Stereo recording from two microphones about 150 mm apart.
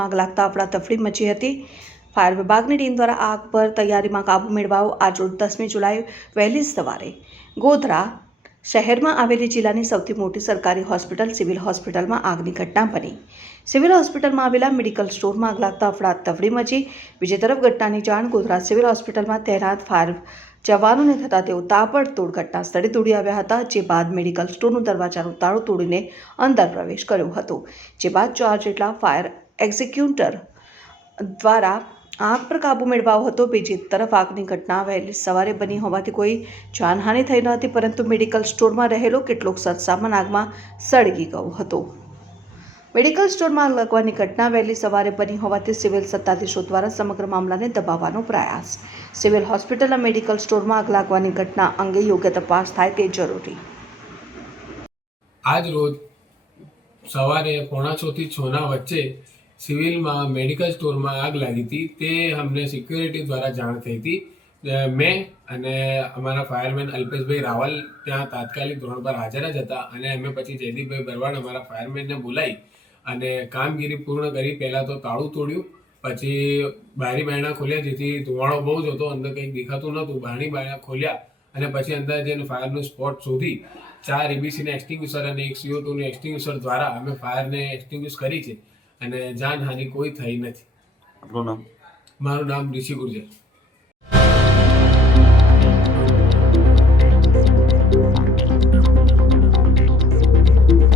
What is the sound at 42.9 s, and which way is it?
A woman's voice, 25° right (ahead or behind).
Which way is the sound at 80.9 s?
Centre (ahead or behind).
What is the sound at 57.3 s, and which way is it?
Speech, centre (ahead or behind).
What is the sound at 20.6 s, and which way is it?
Speech, 15° right (ahead or behind).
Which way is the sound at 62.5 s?
Centre (ahead or behind).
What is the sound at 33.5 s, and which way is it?
Speech, 10° right (ahead or behind).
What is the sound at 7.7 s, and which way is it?
Speech, 10° right (ahead or behind).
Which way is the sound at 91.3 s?
Centre (ahead or behind).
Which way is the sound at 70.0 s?
Centre (ahead or behind).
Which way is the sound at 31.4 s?
15° right (ahead or behind).